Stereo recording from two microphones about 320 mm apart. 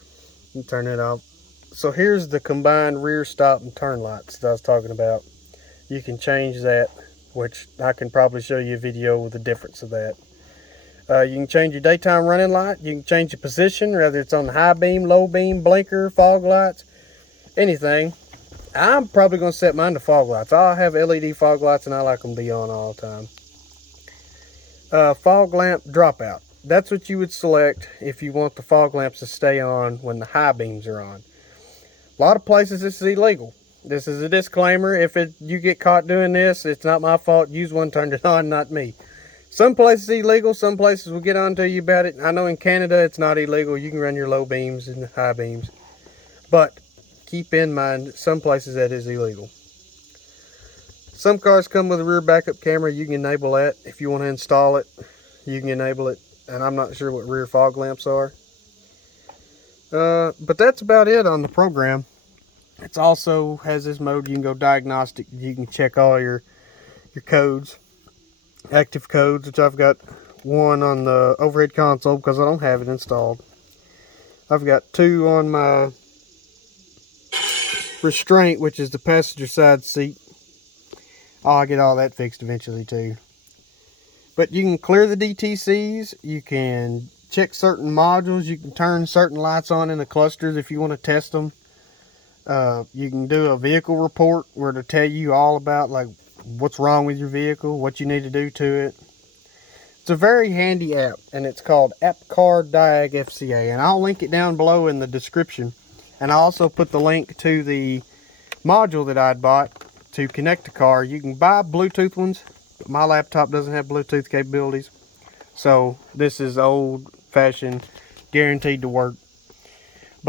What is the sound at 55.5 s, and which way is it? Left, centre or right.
Speech, left.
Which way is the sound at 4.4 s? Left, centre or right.
Centre.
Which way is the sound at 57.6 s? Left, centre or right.
Centre.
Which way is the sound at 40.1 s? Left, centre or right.
Centre.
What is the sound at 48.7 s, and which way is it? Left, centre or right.
Speech, left.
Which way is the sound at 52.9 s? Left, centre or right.
Left.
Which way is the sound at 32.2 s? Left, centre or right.
Centre.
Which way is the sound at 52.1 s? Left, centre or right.
Centre.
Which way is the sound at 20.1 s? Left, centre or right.
Centre.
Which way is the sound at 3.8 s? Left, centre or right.
Left.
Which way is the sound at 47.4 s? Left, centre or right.
Centre.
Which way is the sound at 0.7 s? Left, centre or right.
Centre.